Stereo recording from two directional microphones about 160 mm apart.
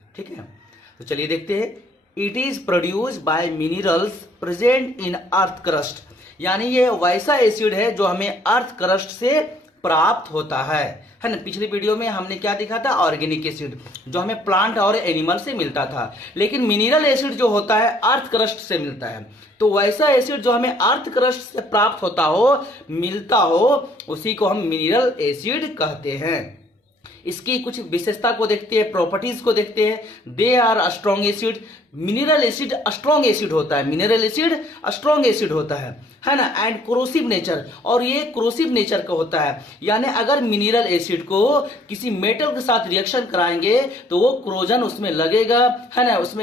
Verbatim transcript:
ठीक है, तो चलिए देखते हैं। It is produced by minerals present in earth crust, यानी ये वैसा एसिड है जो हमें अर्थ क्रस्ट से प्राप्त होता है, है ना। पिछली वीडियो में हमने क्या देखा था, ऑर्गेनिक एसिड जो हमें प्लांट और एनिमल से मिलता था, लेकिन मिनरल एसिड जो होता है अर्थ क्रस्ट से मिलता है। तो वैसा एसिड जो हमें अर्थ क्रस्ट से प्राप्त होता हो, मिलता हो, उसी को हम मिनरल एसिड कहते हैं। इसकी कुछ विशेषता को देखते हैं, प्रॉपर्टीज को देखते हैं। They are strong acid, mineral acid strong acid होता है, मिनरल एसिड स्ट्रॉन्ग एसिड होता है, है ना। एंड कोरोसिव नेचर, और ये कोरोसिव नेचर का होता है, यानी अगर मिनरल एसिड को किसी मेटल के साथ रिएक्शन कराएंगे तो वो कोरोजन उसमें लगेगा, है ना, उसमें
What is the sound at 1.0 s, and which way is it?
Speech, 15° left (ahead or behind).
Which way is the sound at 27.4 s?
15° left (ahead or behind).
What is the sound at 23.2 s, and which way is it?
Speech, 20° left (ahead or behind).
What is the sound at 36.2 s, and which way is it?
Speech, 25° left (ahead or behind).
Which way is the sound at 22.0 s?
10° left (ahead or behind).